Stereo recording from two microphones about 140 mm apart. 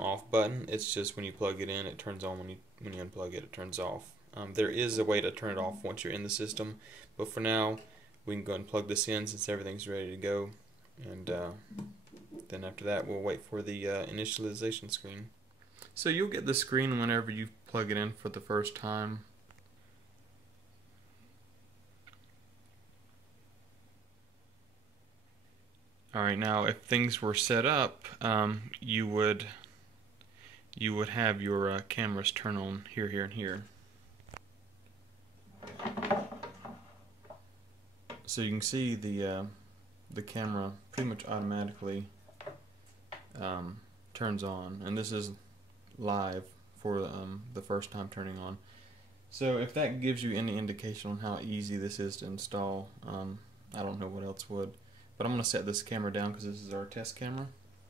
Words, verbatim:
off button. It's just when you plug it in, it turns on. When you when you unplug it, it turns off. Um, there is a way to turn it off once you're in the system, but for now, we can go and plug this in since everything's ready to go, and uh, then after that, we'll wait for the uh, initialization screen. So you'll get the screen whenever you plug it in for the first time. Alright, now if things were set up, um, you would you would have your uh, cameras turn on here, here, and here. So you can see the uh, the camera pretty much automatically um, turns on, and this is live for um, the first time turning on. So if that gives you any indication on how easy this is to install, um, I don't know what else would. But I'm going to set this camera down because this is our test camera.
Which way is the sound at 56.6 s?
45° right (ahead or behind).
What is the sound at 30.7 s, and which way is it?
Speech, 15° right (ahead or behind).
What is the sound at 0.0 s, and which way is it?
Speech, 10° right (ahead or behind).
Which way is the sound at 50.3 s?
30° right (ahead or behind).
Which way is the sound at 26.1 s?
15° right (ahead or behind).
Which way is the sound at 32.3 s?
30° right (ahead or behind).